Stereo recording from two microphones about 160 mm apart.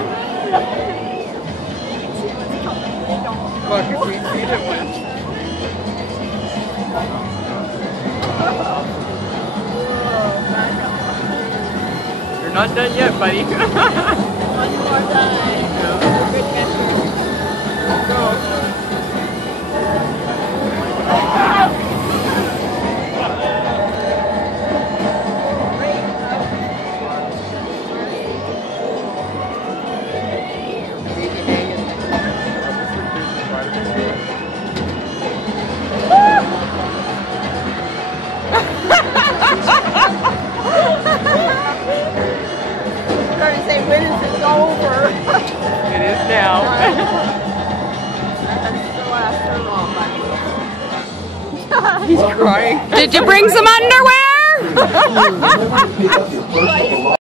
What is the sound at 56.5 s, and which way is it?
Speech, 30° right (ahead or behind).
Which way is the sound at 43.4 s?
20° right (ahead or behind).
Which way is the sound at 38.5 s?
15° left (ahead or behind).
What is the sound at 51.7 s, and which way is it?
Music, 25° right (ahead or behind).